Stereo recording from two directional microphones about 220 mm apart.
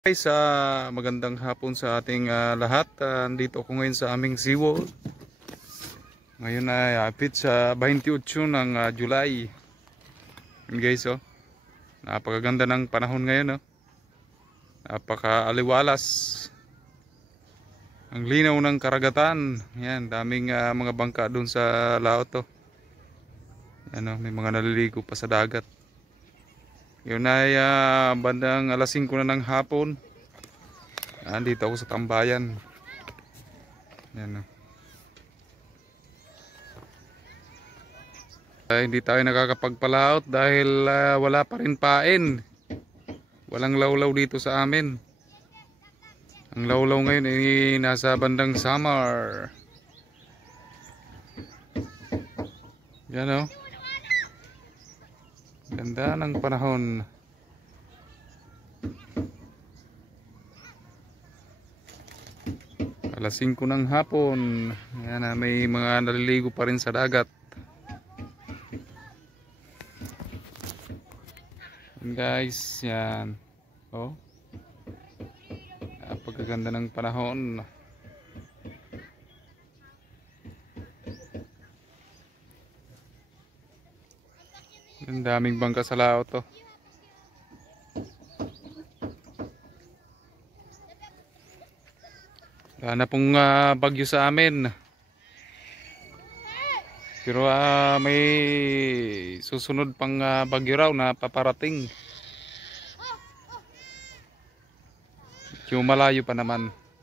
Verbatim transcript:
Guys, uh, magandang hapon sa ating uh, lahat. Uh, andito ako ngayon sa aming SeaWorld. Ngayon ay uh, hapit sa twenty-eight ng uh, July. And guys, oh, napakaganda ng panahon ngayon. Oh. Napaka-aliwalas. Ang linaw ng karagatan. Yan, daming uh, mga bangka doon sa laot. Oh. Yan, oh, may mga naliligo pa sa dagat. Yun ay uh, bandang alas singko na ng hapon. Andito ako sa tambayan. Yan, uh. uh, hindi tayo nakakapagpalaot dahil uh, wala pa rin pain. Walang lawlaw dito sa amin. Ang lawlaw ngayon ay nasa bandang Samar. Yan, o. Oh. Ganda ng panahon. Alas singko ng hapon. Yan na, may mga naliligo pa rin sa dagat. And guys, yan. Oh. Napakaganda ng panahon. Ang daming bangka sa laot to. Wala na pong uh, bagyo sa amin. Pero uh, may susunod pang uh, bagyo raw na paparating. Yung malayo pa naman.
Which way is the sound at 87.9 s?
40° right (ahead or behind).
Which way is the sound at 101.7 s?
55° left (ahead or behind).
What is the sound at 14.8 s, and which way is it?
Speech, centre (ahead or behind).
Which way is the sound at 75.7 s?
10° left (ahead or behind).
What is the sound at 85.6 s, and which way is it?
Mantra, 5° right (ahead or behind).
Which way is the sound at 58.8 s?
5° left (ahead or behind).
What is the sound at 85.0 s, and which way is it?
Speech, 5° right (ahead or behind).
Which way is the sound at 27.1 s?
Centre (ahead or behind).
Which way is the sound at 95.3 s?
50° left (ahead or behind).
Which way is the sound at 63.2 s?
5° left (ahead or behind).